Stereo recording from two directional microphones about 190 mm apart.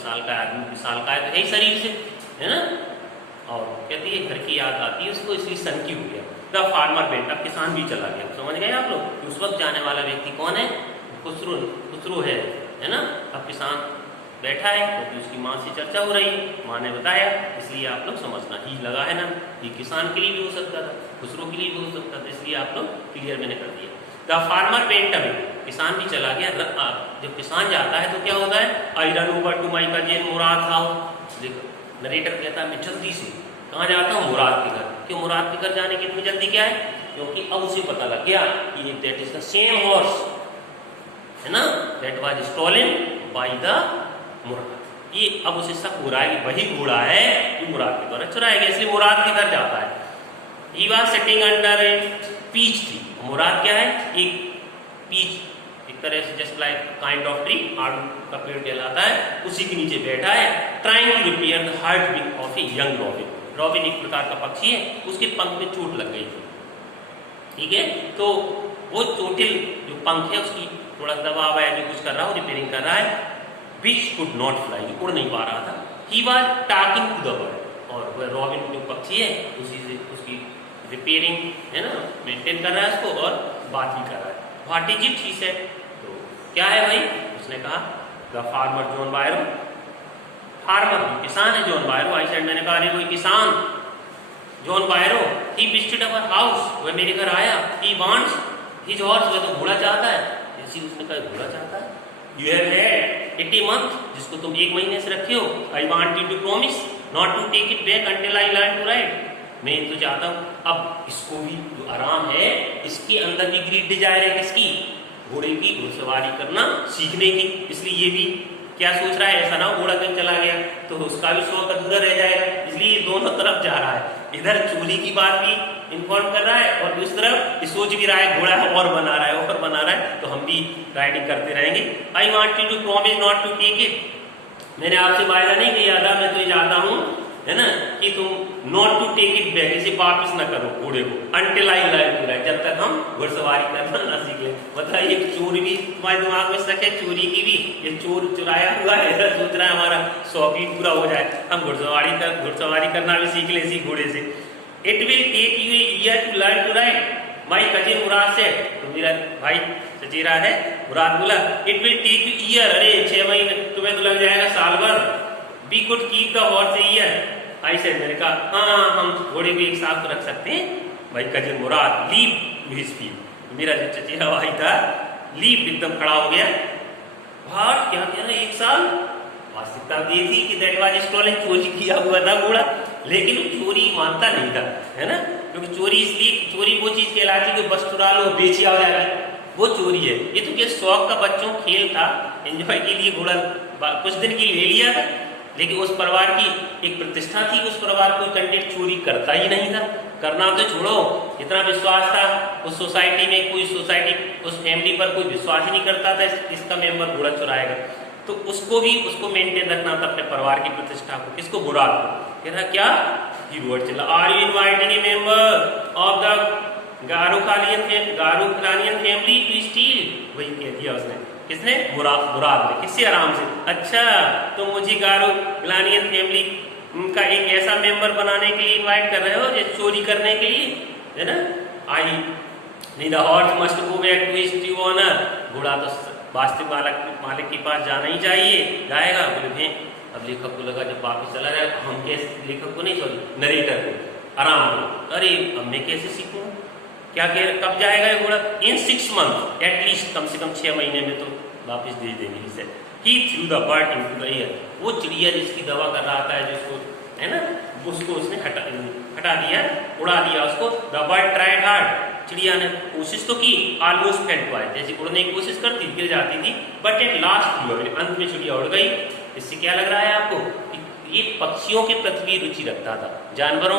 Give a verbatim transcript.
विशालकाय आदमी विशालकाय तो है शरीर से, है ना। और कहती है घर की याद आती है उसको, इसलिए सन की हो गया। द फार्मर वेंट, अब किसान भी चला गया। समझ गए आप लोग। उस वक्त जाने वाला व्यक्ति कौन है? खुसरो, खुसरो है, है ना। अब किसान बैठा है क्योंकि तो उसकी माँ से चर्चा हो रही है, माँ ने बताया, इसलिए आप लोग समझना। ही लगा है ना, ये किसान के लिए भी हो सकता था, खुसरो के लिए भी हो सकता था, इसलिए आप लोग क्लियर मैंने कर दिया। द फार्मर वेंट अवे, किसान भी चला गया। जब किसान जाता है तो क्या होता है? I run over to my cousin Murad house. देखो नरेटर कहता है मैं जल्दी से कहाँ जाता हूँ? मुराद के घर। क्यों मुराद के घर जाने की इतनी जल्दी क्या है? क्योंकि अब उसे पता लग गया कि that is the same horse, है ना, that was stolen by the मुराद। ये अब उसे शक हो रहा है कि वही घोड़ा है जो मुराद के द्वारा चुराया गया, इसलिए मुराद के घर जाता है। He was sitting under A peach tree. मुराद क्या है? एक पीच, एक तरह से just like kind of tree, आड़ू का पेड़ कहलाता है, उसी के नीचे बैठा है। Trying to repair the heart beat of a young robin. Robin एक प्रकार का पक्षी है, उसके पंख में चोट लग गई थी, ठीक है। तो वो चोटिल जो पंख है उसकी थोड़ा दबाव है, जो कुछ कर रहा है, रिपेयरिंग कर रहा है। Which could not fly, उड़ नहीं पा रहा था। He was talking to the bird, और वह रॉबिन जो पक्षी है उसी से उसकी रिपेयरिंग, है ना, मेंटेन कर रहा है उसको और बात भी कर रहा है। What is it? He said, तो क्या है भाई? उसने कहा The farmer John Byron, farmer किसान है जॉन बायरो। आई सेड, मैंने कहा अरे कोई किसान John बायरो, he visited our house, वह मेरे घर आया। He wants his horse, वह तो घोड़ा चाहता है। इसी उसने कहा घोड़ा चाहता है। You have had it a month, जिसको तुम एक महीने से रखे हो। I want you to promise not to take it back until I learn to ride. मैं तो चाहता हूँ अब इसको भी जो आराम है, इसके अंदर भी ग्रेट डिजायर है किसकी? घोड़े की घुड़सवारी करना सीखने की। इसलिए ये भी क्या सोच रहा है, ऐसा ना घोड़ा कहीं चला गया तो उसका भी शौक अधूरा रह जाएगा, इसलिए दोनों तरफ जा रहा है। इधर चोरी की बात भी इन्फॉर्म कर रहा है और दूसरी तरफ सोच भी रहा है घोड़ा और बना रहा है और बना रहा है, तो हम भी राइडिंग करते रहेंगे। I want you to promise not to take it, मैंने आपसे वायदा नहीं किया था, मैं तो चाहता हूँ, है ना, कि तुम not to take it back, इसे वापिस ना करो घोड़े को, until I learn to ride, जब तक हम घुड़सवारी करना ना सीख ले। मतलब ये चोर भी तुम्हारे दिमाग में शक है, चोरी की भी, ये चोर चुराया हुआ है, सोच रहा है हमारा शौक भी पूरा हो जाए, हम घुड़सवारी कर घुड़सवारी करना भी सीख ले इसी घोड़े से। It will take U a year to learn to ride, my cousin मुराद से, तो मेरा भाई सचेरा है मुराद बोला, it will take you year, अरे छह महीने तुम्हें तो लग जाएगा साल भर। We could keep the horse a year, I said, मैंने कहा हाँ हम घोड़े को एक साथ तो रख सकते हैं। भाई cousin Murad leave to his feet, मेरा जो चचेरा भाई था लीव एकदम खड़ा हो गया। भाट क्या कह रहा है, एक साल? वास्तविकता ये थी कि दैट वाज स्टोलन, चोरी किया हुआ था घोड़ा, लेकिन चोरी मानता नहीं था, है ना, क्योंकि चोरी इसलिए, चोरी वो चीज कहलाती है कि बस चुरा लो बेच आ जाएगा, वो चोरी है। ये तो क्या शौक का बच्चों खेल था, एंजॉय के लिए घोड़ा कुछ दिन के लिए ले लिया था, लेकिन उस परिवार की एक प्रतिष्ठा थी, उस परिवार कोई कैंडिडेट चोरी करता ही नहीं था। करना तो छोड़ो, इतना विश्वास था उस सोसाइटी में, कोई सोसाइटी उस फैमिली पर कोई विश्वास ही नहीं करता था इसका मेंबर घोड़ा चुराएगा, तो उसको भी उसको मेंटेन रखना था अपने परिवार की प्रतिष्ठा को। किसको? मुराद को। कह रहा क्या ही वर्ड चला, are you inviting A member of the गारोखालियन गारोखालियन family to steal, वही कह दिया उसने। किसने? मुराद मुराद ने। किससे? आराम से। अच्छा तो मुझे गारोखालियन फैमिली का एक ऐसा मेंबर बनाने के लिए इनवाइट कर रहे हो जो चोरी करने के लिए, है ना। आई नहीं, the horse must go back to his true owner, घोड़ा तो वास्तविक मालिक मालिक के पास जाना ही चाहिए। जाएगा? बोले अब लेखक को लगा जब वापस चला जाएगा, हम कैसे, लेखक को नहीं सॉरी नरेटर को, आराम को, अरे अब मैं कैसे सीखूँ, क्या कह रहे, कब जाएगा ये घोड़ा? इन सिक्स मंथ एटलीस्ट, कम से कम छह महीने में तो वापस दे देंगे इसे। ही through the bird into the air, वो चिड़िया जिसकी दवा कर रहा था जिसको, है ना, उसको उसने हटा हटा दिया, उड़ा दिया उसको। द बर्ड ट्राइड हार्ड, चिड़िया ने कोशिश तो की, ऑलमोस्ट फेल ट्वाइस, जैसे उड़ने की कोशिश करती गिर जाती थी, बट एट लास्ट अंत में चिड़िया उड़ गई। इससे क्या लग रहा है आपको? ये पक्षियों के प्रति भी रुचि रखता था, जानवरों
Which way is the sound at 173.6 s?
Centre (ahead or behind).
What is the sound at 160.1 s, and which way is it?
A man's voice, centre (ahead or behind).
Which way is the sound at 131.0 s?
Centre (ahead or behind).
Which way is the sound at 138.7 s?
10° right (ahead or behind).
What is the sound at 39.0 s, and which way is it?
A man's voice, 20° right (ahead or behind).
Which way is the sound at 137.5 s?
10° right (ahead or behind).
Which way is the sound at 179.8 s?
10° right (ahead or behind).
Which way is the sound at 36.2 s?
Centre (ahead or behind).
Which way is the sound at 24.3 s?
Centre (ahead or behind).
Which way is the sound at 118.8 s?
Centre (ahead or behind).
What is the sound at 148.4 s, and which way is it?
A man's voice, 10° right (ahead or behind).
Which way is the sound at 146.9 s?
Centre (ahead or behind).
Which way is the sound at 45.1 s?
Centre (ahead or behind).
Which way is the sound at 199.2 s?
Centre (ahead or behind).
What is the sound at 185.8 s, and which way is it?
A man's voice, centre (ahead or behind).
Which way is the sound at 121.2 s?
10° right (ahead or behind).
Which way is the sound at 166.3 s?
10° right (ahead or behind).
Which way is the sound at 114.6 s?
15° right (ahead or behind).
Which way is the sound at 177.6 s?
10° right (ahead or behind).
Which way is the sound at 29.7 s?
5° left (ahead or behind).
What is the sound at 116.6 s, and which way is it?
A man's voice, centre (ahead or behind).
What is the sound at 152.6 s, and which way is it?
A man's voice, centre (ahead or behind).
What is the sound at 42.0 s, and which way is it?
A man's voice, 5° left (ahead or behind).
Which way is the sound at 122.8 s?
10° right (ahead or behind).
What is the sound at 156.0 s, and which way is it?
A man's voice, 10° right (ahead or behind).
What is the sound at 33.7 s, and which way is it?
A man's voice, 10° right (ahead or behind).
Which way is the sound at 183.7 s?
5° right (ahead or behind).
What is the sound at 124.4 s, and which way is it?
A man's voice, centre (ahead or behind).